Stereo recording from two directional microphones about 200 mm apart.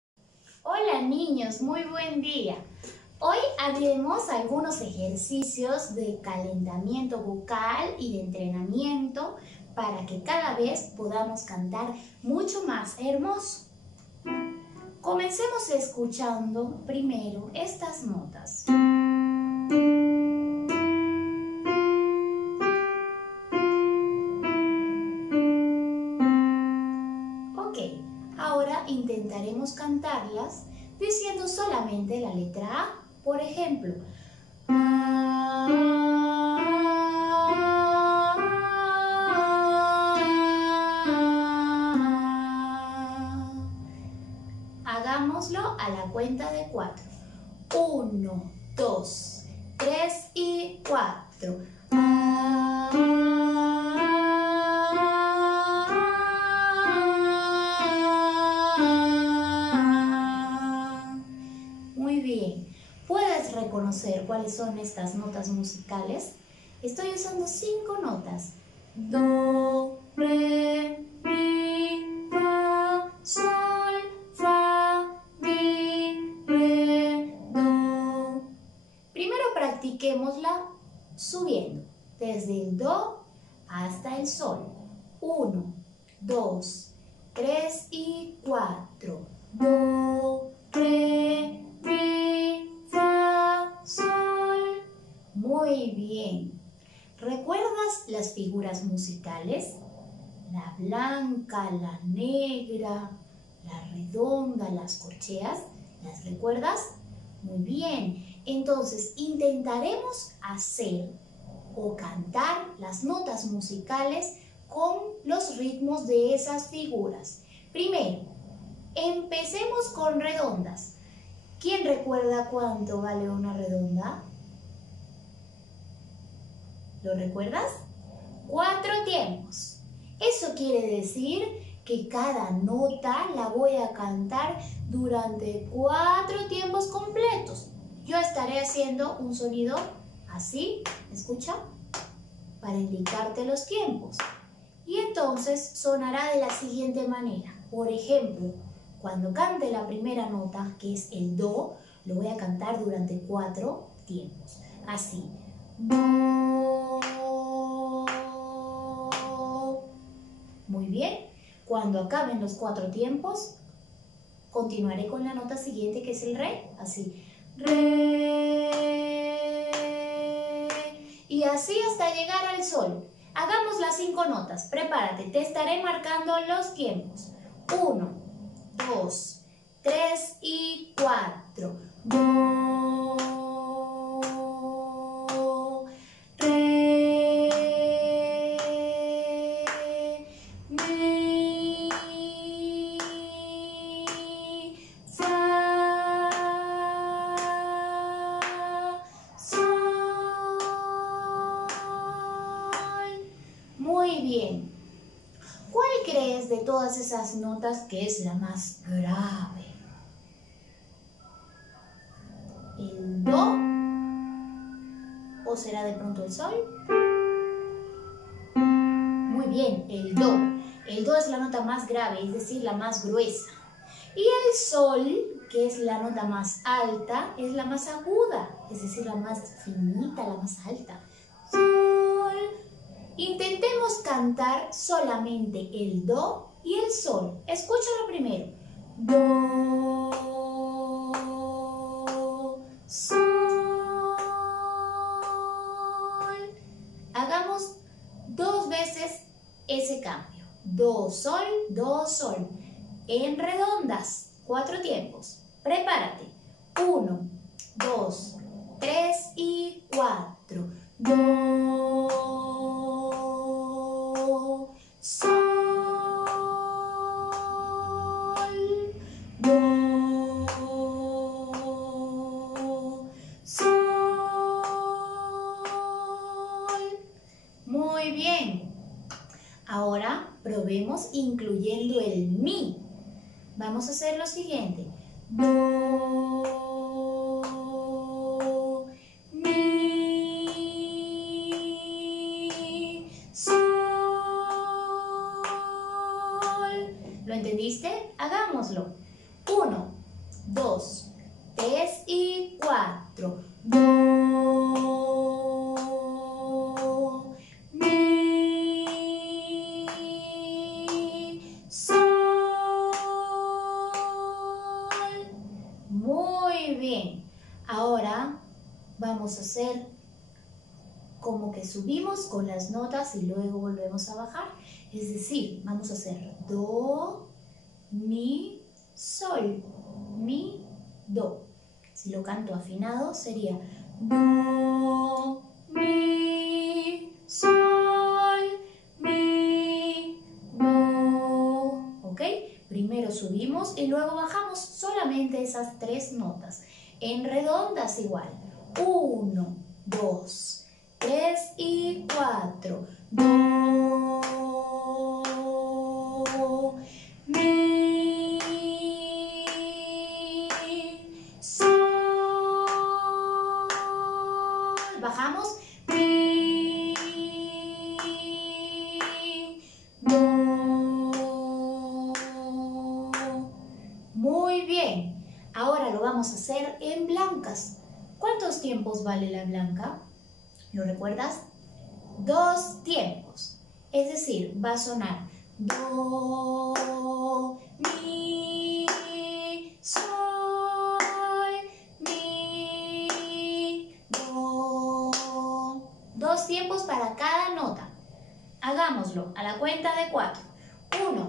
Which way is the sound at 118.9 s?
Centre (ahead or behind).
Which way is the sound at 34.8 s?
Centre (ahead or behind).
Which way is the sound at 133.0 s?
Centre (ahead or behind).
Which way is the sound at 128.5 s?
Centre (ahead or behind).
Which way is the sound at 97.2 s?
Centre (ahead or behind).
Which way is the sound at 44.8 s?
Centre (ahead or behind).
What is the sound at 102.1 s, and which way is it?
A woman's voice, centre (ahead or behind).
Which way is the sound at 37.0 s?
Centre (ahead or behind).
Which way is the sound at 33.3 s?
Centre (ahead or behind).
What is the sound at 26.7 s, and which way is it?
Keyboard, centre (ahead or behind).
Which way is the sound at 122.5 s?
Centre (ahead or behind).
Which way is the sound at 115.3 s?
Centre (ahead or behind).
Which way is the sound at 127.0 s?
Centre (ahead or behind).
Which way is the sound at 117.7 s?
Centre (ahead or behind).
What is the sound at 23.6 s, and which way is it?
Keyboard, 30° right (ahead or behind).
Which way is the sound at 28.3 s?
Centre (ahead or behind).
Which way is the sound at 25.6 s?
20° left (ahead or behind).